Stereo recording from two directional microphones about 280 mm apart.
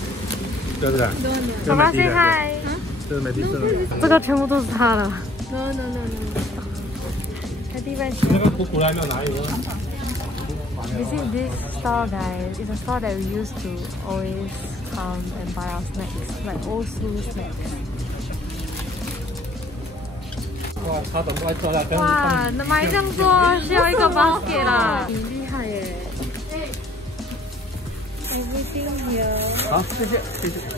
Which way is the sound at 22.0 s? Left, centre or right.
Centre.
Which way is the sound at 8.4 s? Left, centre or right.
Left.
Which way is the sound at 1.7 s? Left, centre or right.
Centre.